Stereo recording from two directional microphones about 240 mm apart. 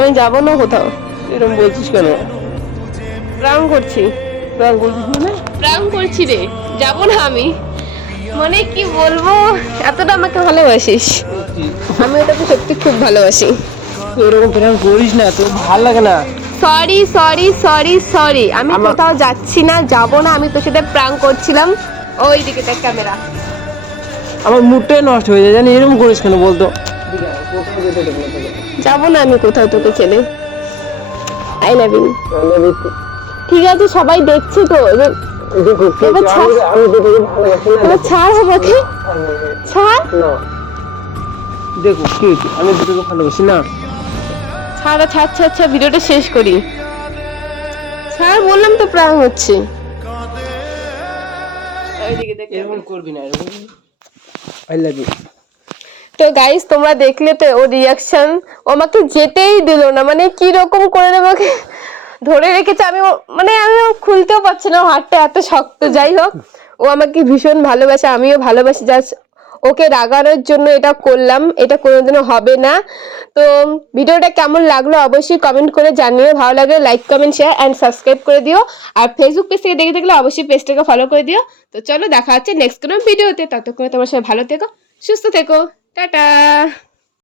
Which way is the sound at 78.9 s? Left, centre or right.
Centre.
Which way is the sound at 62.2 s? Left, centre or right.
Centre.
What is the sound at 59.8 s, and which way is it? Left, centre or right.
Speech, centre.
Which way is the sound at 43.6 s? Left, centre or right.
Centre.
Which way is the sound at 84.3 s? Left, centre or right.
Left.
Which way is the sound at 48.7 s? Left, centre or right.
Centre.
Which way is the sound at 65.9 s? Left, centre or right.
Centre.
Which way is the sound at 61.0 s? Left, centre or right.
Centre.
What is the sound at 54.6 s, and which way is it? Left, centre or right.
Speech, left.